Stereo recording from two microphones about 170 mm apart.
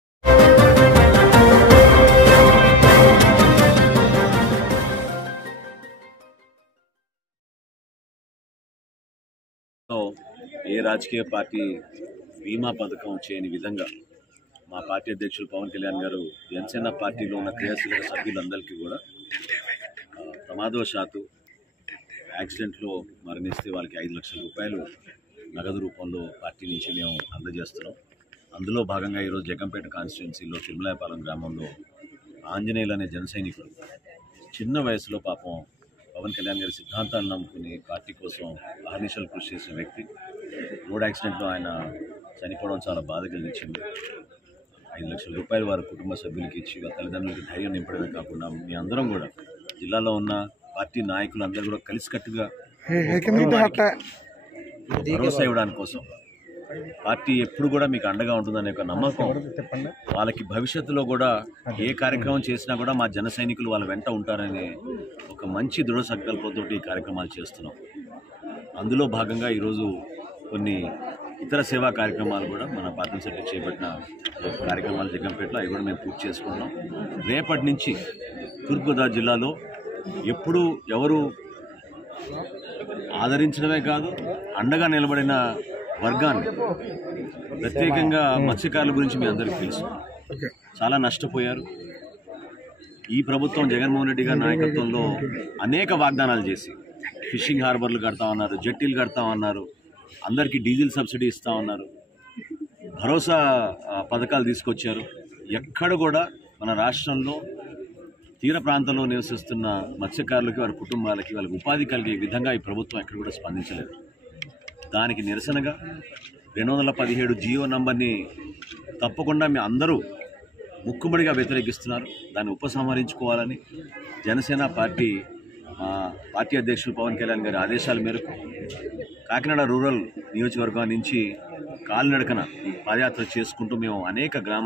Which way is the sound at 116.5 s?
15° left (ahead or behind).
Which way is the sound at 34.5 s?
15° left (ahead or behind).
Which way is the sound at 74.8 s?
20° left (ahead or behind).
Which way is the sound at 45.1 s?
15° left (ahead or behind).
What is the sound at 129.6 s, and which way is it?
Speech, 15° left (ahead or behind).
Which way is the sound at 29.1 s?
15° left (ahead or behind).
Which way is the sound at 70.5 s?
45° right (ahead or behind).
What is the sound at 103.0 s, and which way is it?
A man's voice, 20° left (ahead or behind).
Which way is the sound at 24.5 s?
15° left (ahead or behind).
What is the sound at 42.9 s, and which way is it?
A man's voice, 10° left (ahead or behind).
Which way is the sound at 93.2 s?
20° left (ahead or behind).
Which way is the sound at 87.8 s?
15° left (ahead or behind).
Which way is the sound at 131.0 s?
15° left (ahead or behind).